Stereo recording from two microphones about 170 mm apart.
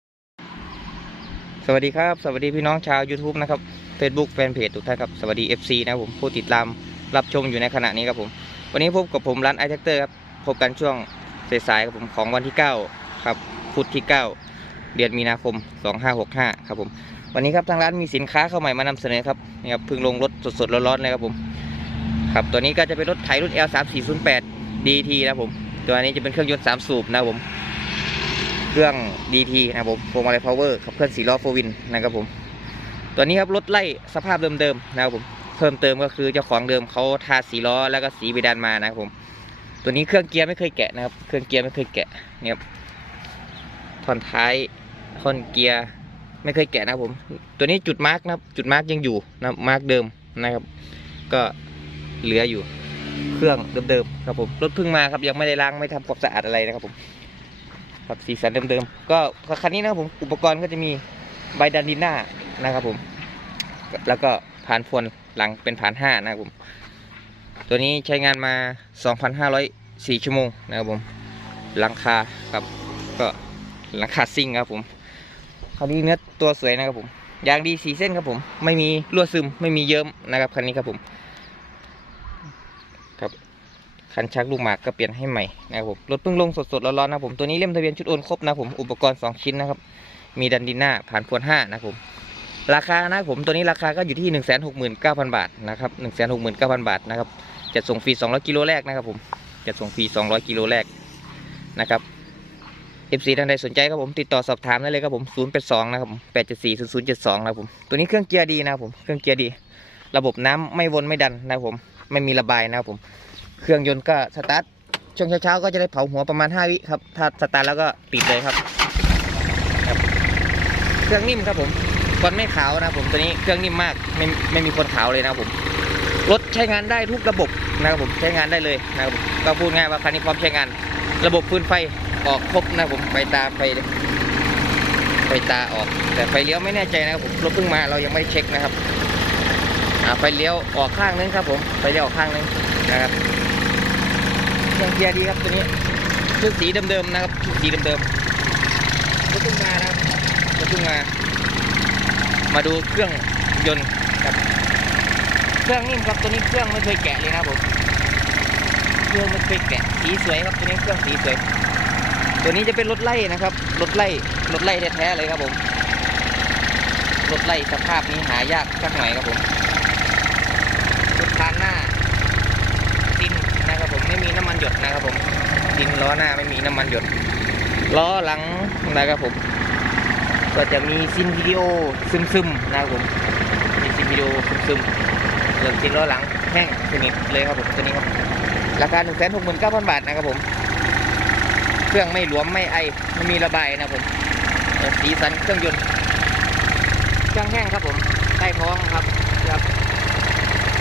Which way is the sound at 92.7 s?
10° right (ahead or behind).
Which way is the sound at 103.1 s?
5° right (ahead or behind).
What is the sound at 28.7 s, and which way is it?
Speech, 15° right (ahead or behind).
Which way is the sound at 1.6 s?
5° right (ahead or behind).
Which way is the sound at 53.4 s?
15° right (ahead or behind).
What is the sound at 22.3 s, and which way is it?
Speech, 5° right (ahead or behind).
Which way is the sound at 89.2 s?
10° right (ahead or behind).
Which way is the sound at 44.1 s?
Centre (ahead or behind).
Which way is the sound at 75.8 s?
20° right (ahead or behind).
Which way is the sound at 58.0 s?
10° right (ahead or behind).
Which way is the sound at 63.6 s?
15° right (ahead or behind).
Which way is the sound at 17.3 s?
15° right (ahead or behind).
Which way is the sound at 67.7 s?
Centre (ahead or behind).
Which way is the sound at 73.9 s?
Centre (ahead or behind).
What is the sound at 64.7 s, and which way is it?
Speech, centre (ahead or behind).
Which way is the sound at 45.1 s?
10° right (ahead or behind).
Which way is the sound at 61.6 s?
10° right (ahead or behind).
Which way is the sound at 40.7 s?
10° left (ahead or behind).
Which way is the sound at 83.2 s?
5° right (ahead or behind).